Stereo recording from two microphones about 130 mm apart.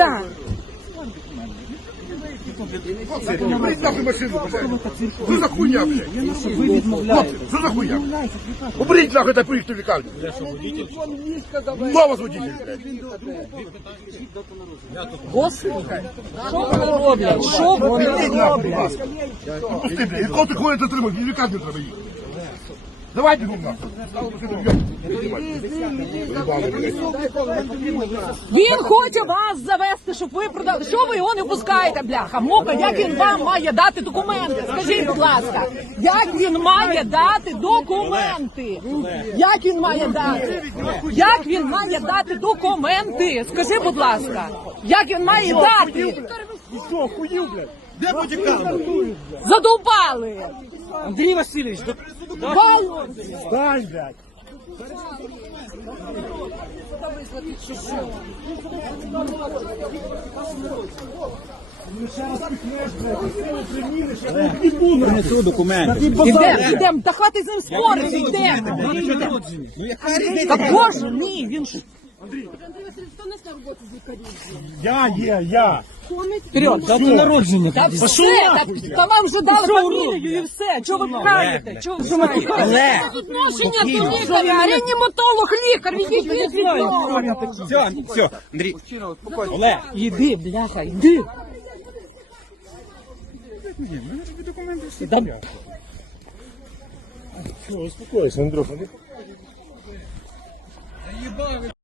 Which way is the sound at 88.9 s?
40° right (ahead or behind).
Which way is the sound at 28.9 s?
25° right (ahead or behind).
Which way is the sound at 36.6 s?
10° right (ahead or behind).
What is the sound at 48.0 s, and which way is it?
A man's voice, 75° left (ahead or behind).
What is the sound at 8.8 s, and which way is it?
A man's voice, 15° right (ahead or behind).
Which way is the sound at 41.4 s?
Centre (ahead or behind).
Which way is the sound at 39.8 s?
15° left (ahead or behind).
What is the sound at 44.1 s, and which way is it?
A man's voice, centre (ahead or behind).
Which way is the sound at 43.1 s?
10° left (ahead or behind).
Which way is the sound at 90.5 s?
60° left (ahead or behind).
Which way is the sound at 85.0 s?
15° left (ahead or behind).